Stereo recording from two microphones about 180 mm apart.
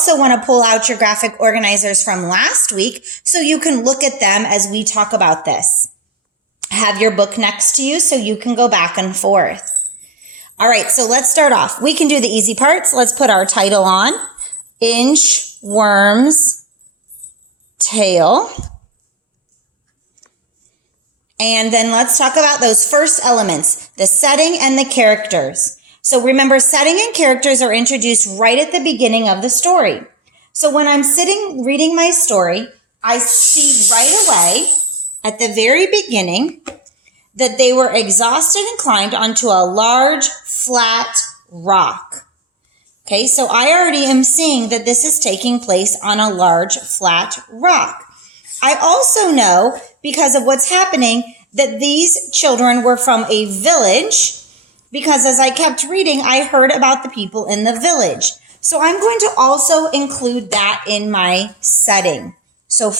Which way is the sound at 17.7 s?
30° right (ahead or behind).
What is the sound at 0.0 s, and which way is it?
A woman's voice, 45° right (ahead or behind).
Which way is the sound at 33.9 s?
30° right (ahead or behind).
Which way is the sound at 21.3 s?
45° right (ahead or behind).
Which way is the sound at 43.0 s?
35° right (ahead or behind).